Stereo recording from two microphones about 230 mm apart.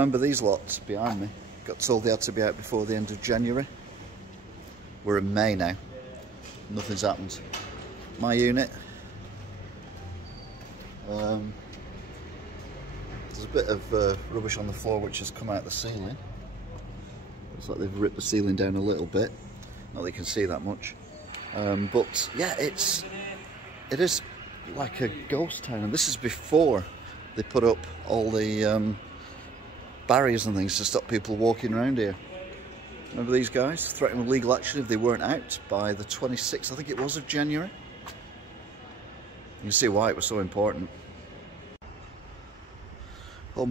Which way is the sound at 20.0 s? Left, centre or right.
Centre.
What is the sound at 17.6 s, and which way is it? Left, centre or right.
Speech, right.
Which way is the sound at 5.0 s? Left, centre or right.
Centre.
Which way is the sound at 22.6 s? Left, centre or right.
Centre.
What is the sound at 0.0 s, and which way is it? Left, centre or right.
Speech, centre.